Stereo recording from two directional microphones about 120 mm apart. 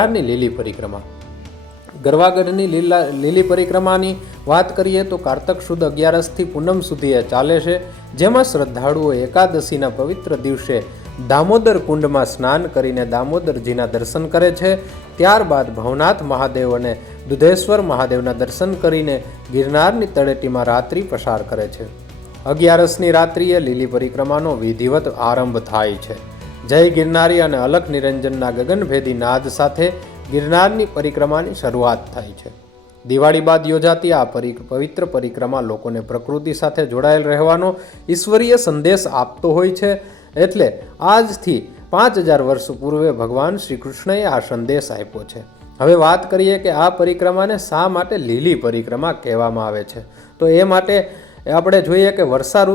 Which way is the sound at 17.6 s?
25° left (ahead or behind).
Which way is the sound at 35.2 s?
30° left (ahead or behind).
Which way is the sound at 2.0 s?
40° left (ahead or behind).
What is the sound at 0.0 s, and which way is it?
A man's voice, 40° left (ahead or behind).